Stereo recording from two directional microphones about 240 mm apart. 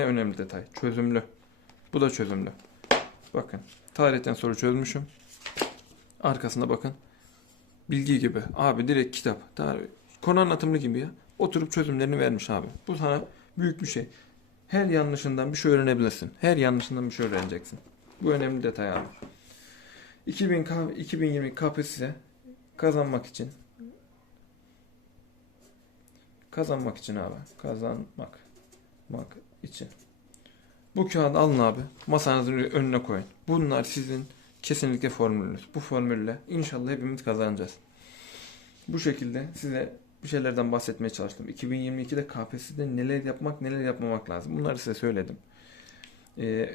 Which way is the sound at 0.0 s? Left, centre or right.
Left.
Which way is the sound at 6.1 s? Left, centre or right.
Left.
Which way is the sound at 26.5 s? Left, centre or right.
Left.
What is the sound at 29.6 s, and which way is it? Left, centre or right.
Speech, left.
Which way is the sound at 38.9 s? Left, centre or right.
Left.